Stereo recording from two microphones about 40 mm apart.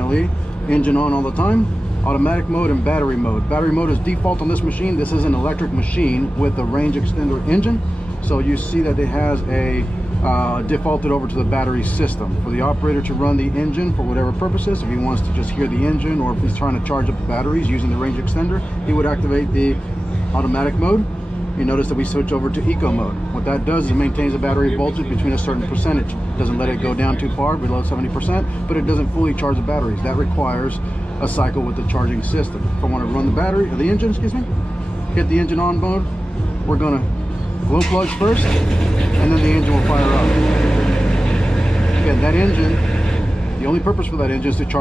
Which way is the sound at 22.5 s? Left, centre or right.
Left.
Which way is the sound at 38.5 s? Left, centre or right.
Centre.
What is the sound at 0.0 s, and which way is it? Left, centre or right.
Speech, left.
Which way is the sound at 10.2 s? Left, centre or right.
Left.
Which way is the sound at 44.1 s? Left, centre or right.
Left.